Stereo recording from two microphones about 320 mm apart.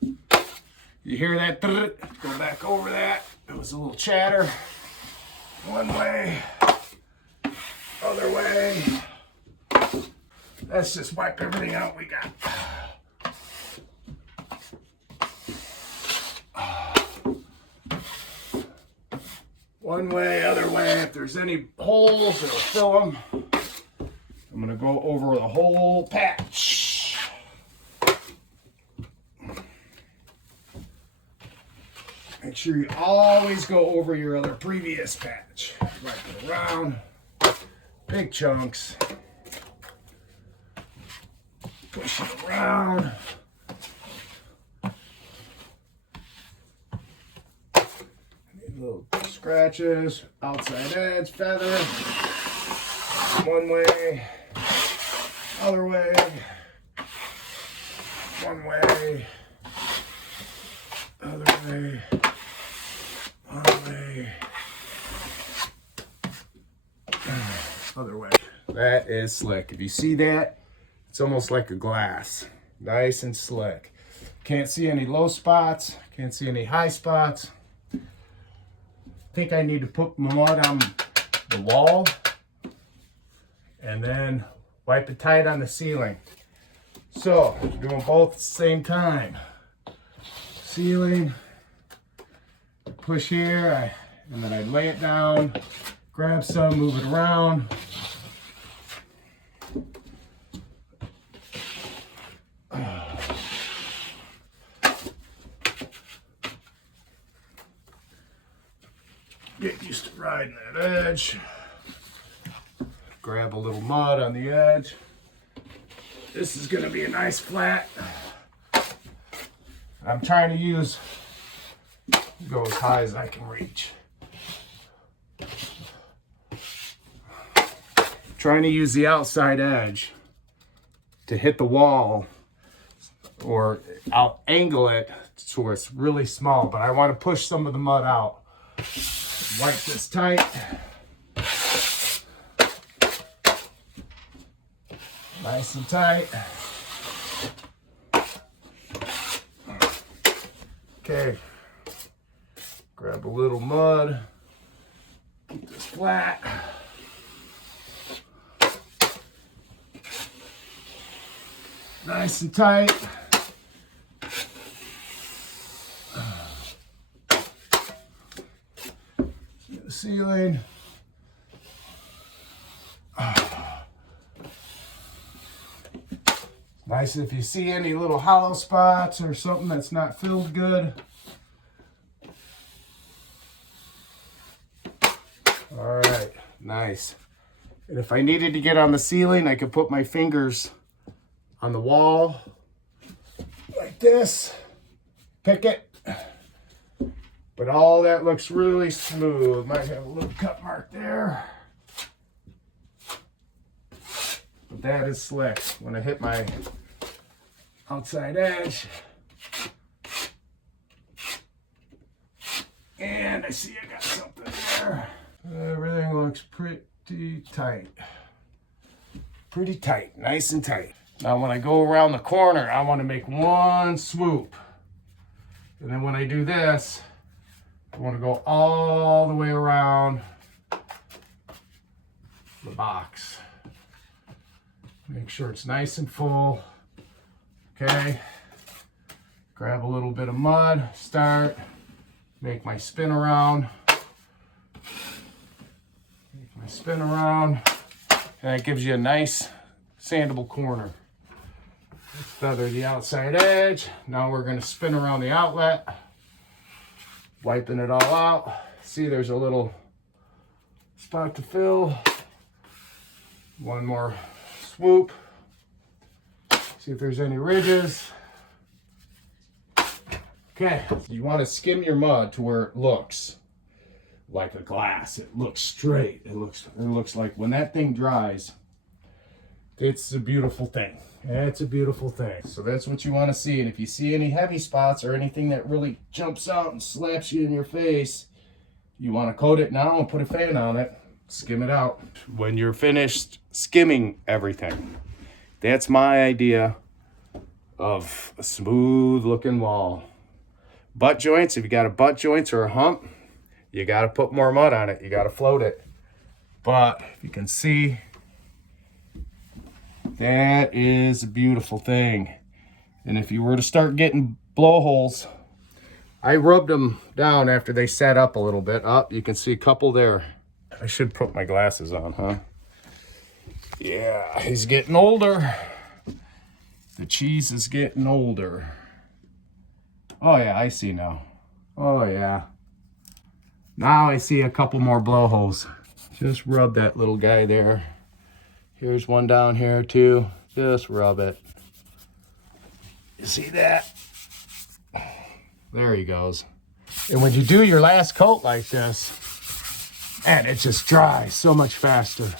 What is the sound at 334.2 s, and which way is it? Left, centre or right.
Speech, centre.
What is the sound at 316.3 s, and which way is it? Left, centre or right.
Speech, centre.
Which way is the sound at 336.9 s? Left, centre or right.
Left.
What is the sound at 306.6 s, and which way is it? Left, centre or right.
Speech, centre.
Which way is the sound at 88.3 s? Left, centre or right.
Centre.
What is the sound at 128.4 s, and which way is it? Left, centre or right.
Speech, centre.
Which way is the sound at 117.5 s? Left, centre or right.
Centre.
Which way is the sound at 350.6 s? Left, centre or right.
Centre.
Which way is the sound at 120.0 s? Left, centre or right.
Centre.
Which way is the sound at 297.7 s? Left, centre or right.
Centre.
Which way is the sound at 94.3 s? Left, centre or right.
Centre.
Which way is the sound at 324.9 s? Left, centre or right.
Centre.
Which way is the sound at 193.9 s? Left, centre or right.
Centre.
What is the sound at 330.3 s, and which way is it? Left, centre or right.
Speech, centre.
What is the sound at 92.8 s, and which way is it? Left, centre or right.
Speech, centre.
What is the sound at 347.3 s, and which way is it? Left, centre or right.
Speech, centre.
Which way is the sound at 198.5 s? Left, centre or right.
Centre.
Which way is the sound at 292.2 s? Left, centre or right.
Centre.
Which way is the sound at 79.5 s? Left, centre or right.
Centre.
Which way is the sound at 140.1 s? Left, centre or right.
Centre.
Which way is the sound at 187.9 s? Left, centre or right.
Centre.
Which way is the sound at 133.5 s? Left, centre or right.
Centre.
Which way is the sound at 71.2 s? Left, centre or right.
Centre.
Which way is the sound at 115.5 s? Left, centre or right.
Centre.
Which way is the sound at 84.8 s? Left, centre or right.
Centre.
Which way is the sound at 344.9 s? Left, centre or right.
Left.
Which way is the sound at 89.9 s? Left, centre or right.
Centre.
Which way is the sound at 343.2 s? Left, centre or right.
Left.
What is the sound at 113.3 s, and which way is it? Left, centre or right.
Speech, centre.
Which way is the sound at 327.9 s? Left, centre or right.
Right.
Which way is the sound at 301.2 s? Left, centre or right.
Centre.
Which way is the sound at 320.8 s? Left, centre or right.
Centre.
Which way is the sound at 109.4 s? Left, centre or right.
Centre.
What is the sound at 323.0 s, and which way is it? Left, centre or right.
Vehicle, centre.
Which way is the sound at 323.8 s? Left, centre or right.
Centre.